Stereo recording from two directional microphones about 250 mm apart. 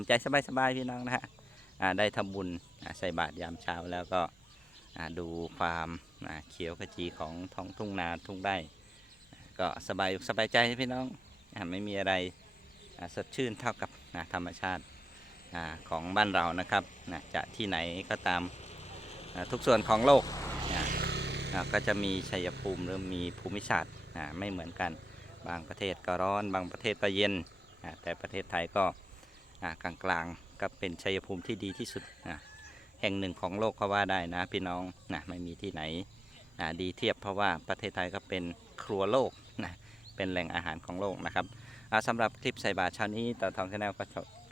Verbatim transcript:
ใจสบายๆพี่น้องนะฮะได้ทำบุญใส่บาตรยามเช้าแล้วก็ดูความเขียวขจีของท้องทุ่งนาทุ่งไร่ก็สบายสบายใจพี่น้องไม่มีอะไรสดชื่นเท่ากับธรรมชาติของบ้านเรานะครับจะที่ไหนก็ตามทุกส่วนของโลกก็จะมีชัยภูมิหรือมีภูมิศาสตร์ไม่เหมือนกันบางประเทศก็ร้อนบางประเทศก็เย็นแต่ประเทศไทยก็กลางๆก็เป็นชัยภูมิที่ดีที่สุดแห่งหนึ่งของโลกก็ว่าได้นะพี่น้องนะไม่มีที่ไหนดีเทียบเพราะว่าประเทศไทยก็เป็นครัวโลกนะเป็นแหล่งอาหารของโลกนะครับสำหรับคลิปใส่บาตรเช้านี้ต่อทองชาแนลก็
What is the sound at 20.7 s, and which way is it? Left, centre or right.
Vehicle, right.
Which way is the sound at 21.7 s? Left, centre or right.
Centre.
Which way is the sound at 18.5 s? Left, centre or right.
Left.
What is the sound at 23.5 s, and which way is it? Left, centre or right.
Speech, centre.